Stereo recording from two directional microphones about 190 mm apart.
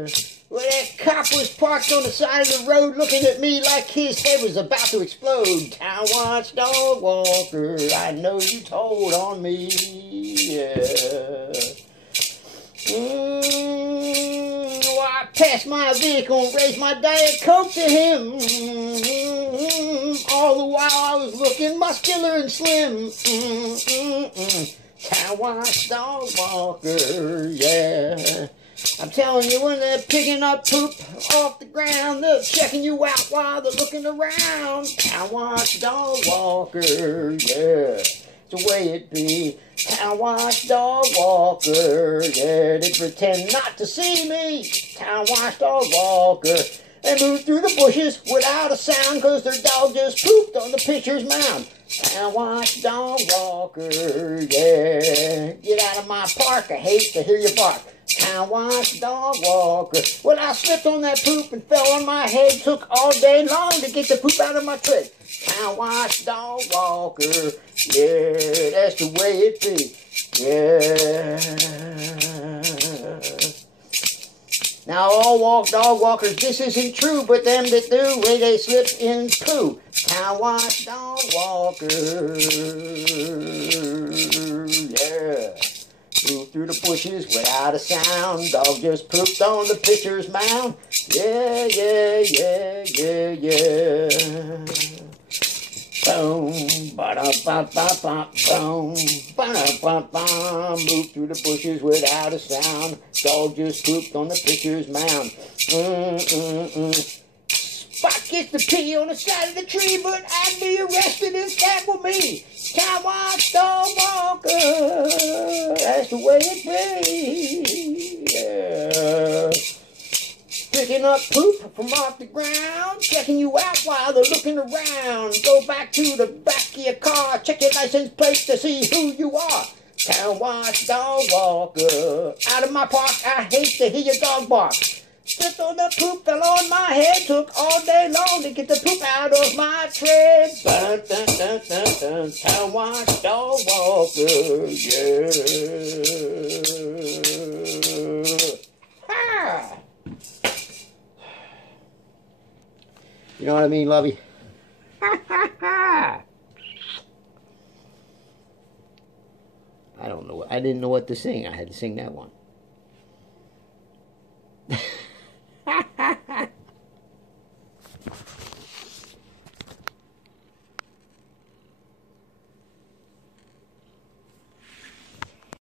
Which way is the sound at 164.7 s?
30° right (ahead or behind).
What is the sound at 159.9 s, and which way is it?
Speech, 30° right (ahead or behind).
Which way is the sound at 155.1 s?
20° right (ahead or behind).